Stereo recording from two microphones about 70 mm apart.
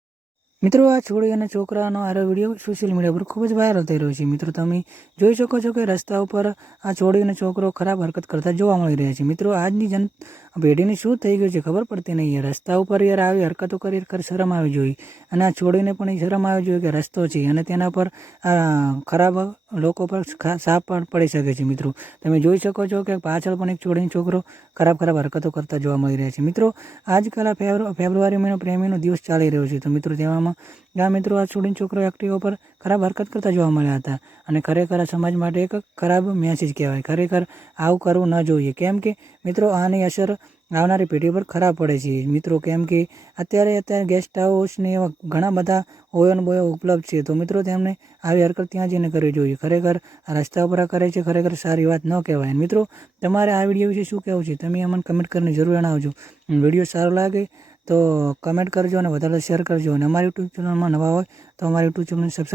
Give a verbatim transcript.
મિત્રો આ છોડી અને છોકરાનો આરો વિડીયો સોશિયલ મીડિયા પર ખૂબ જ વાયરલ થઈ રહ્યો છે। મિત્રો તમે જોઈ શકો છો કે રસ્તા ઉપર આ છોડી અને છોકરો ખરાબ હરકત કરતા જોવા મળી રહ્યા છે। મિત્રો આજની જન પેઢીને શું થઈ ગયું છે ખબર પડતી નહીં। રસ્તા ઉપર યાર આવી હરકતો કરી ખર શરમ આવી જોઈએ અને આ છોડીને પણ શરમ આવી જોઈએ કે રસ્તો છે અને તેના પર આ ખરાબ લોકો પર સાપ પણ પડી શકે છે। મિત્રો તમે જોઈ શકો છો કે પાછળ પણ એક છોડીનો છોકરો ખરાબ ખરાબ હરકતો કરતા જોવા મળી રહ્યા છે। મિત્રો આજકાલ આ ફેબ્રુઆરી મહિનો પ્રેમીનો દિવસ ચાલી રહ્યો છે, તો મિત્રો તેવામાં આ મિત્રો આ છોડીનો છોકરો એક્ટિવા પર ખરાબ હરકત કરતા જોવા મળ્યા હતા અને ખરેખર આ સમાજ માટે એક ખરાબ મેસેજ કહેવાય। ખરેખર આવું કરવું ન જોઈએ, કેમ કે મિત્રો આની અસર આવનારી પેઢી પર ખરાબ પડે છે મિત્રો, કેમ કે અત્યારે અત્યારે ગેસ્ટ હાઉસને એવા ઘણા બધા ઓયન બોયો ઉપલબ્ધ છે, તો મિત્રો તેમને આવી હરકત ત્યાં જઈને કરવી જોઈએ। ખરેખર રસ્તા ઉપર કરે છે ખરેખર સારી વાત ન કહેવાય। મિત્રો તમારે આ વિડીયો વિશે શું કહેવું છે તમે અમને કમેન્ટ કરીને જરૂર જણાવજો। વિડીયો સારો લાગે તો કમેન્ટ કરજો અને વધારે શેર કરજો અને અમારી યુટ્યુબ ચેનલમાં નવા હોય તો અમારી યુટ્યુબ ચેનલને સબસ્ક્રાઈબ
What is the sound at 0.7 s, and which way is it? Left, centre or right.
Speech, right.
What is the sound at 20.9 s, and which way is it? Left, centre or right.
Speech, right.